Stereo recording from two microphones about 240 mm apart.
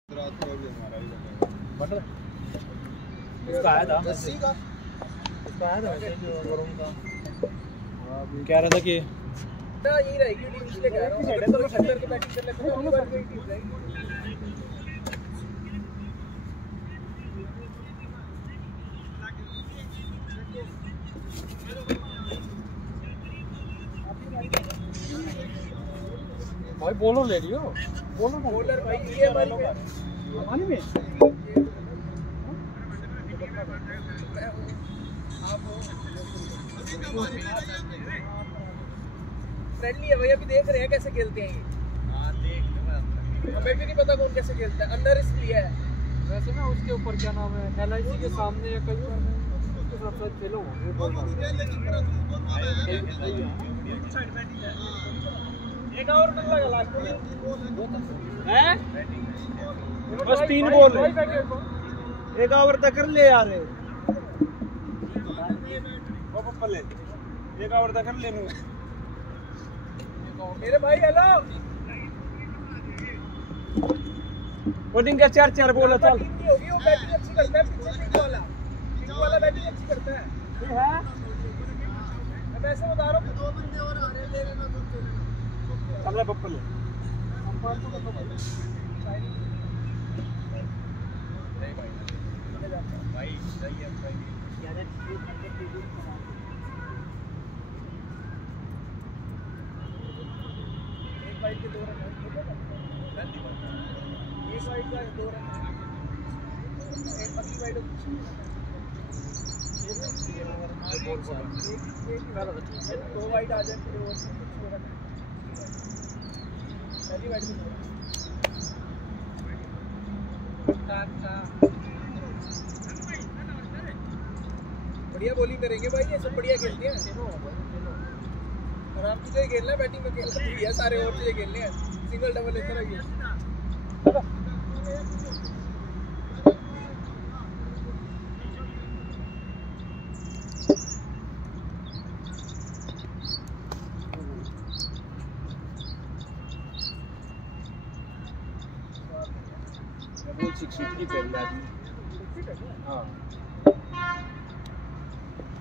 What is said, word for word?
रात को भी हमारा ही बन रहा इसका आया था अस्सी का इसका आया था वैसे जो वरुण का कह रहा था कि ना यही रहेगी इसलिए कह रहा हूं तो सत्तर की बैटिंग कर लेते हैं उन पर कोई टीम रहेगी भाई बॉलर ले लियो बॉलर बॉलर भाई ये हमारी में हमारी में आप फ्रेंडली है भाई अभी देख रहे हैं कैसे खेलते हैं ये हां देख हमें भी नहीं पता कौन कैसे खेलता है अंडर इसलिए है वैसे ना उसके ऊपर क्या नाम है एलआईसी के सामने कई बार उसके साथ साथ खेलो ये बॉल साइड बैटिंग है एक और लगा लास्ट में हैं बस तीन बॉल एक ओवर तक कर ले यार वो पप्पा ले एक ओवर तक कर ले मेरे भाई हेलो बॉलिंग का चार चार बॉल है चल होगी वो बैटिंग अच्छी करता है पीछे पिंक वाला पिंक वाला बैटिंग अच्छी करता है ठीक है मैं ऐसे बता रहा हूं दो बंदे और आ रहे ले लेना तुम चल ले पप्पा ले अंपायर को कर दो भाई नहीं भाई भाई सही है भाई यार एक वाइड के दो रन गलती बात एक वाइड का दो रन एक पक्की वाइड एक बॉल बॉल दो वाइड आ जाए फिर वो पहली वाइड में काका बढ़िया बॉलिंग करेंगे भाई ये सब बढ़िया खेलते हैं आराम से खेलना बैटिंग में खेलना है सारे ओवर से खेलने हैं सिंगल डबल इस तरह की सिक्स की खेल रहा है हां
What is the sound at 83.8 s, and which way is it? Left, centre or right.
Speech, left.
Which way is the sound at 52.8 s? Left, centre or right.
Left.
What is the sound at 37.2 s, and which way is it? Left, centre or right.
Music, left.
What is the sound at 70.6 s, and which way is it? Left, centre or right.
Speech, left.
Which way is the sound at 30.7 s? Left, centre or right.
Left.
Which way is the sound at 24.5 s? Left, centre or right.
Left.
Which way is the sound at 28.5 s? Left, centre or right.
Left.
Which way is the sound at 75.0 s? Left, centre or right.
Right.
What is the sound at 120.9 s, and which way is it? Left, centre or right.
Speech, left.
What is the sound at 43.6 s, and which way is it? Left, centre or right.
Speech, left.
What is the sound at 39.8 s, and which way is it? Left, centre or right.
Speech, left.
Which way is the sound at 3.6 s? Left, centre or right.
Left.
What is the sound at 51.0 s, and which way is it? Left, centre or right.
Speech, centre.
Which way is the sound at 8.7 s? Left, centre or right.
Left.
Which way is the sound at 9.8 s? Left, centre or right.
Left.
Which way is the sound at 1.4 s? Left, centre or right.
Left.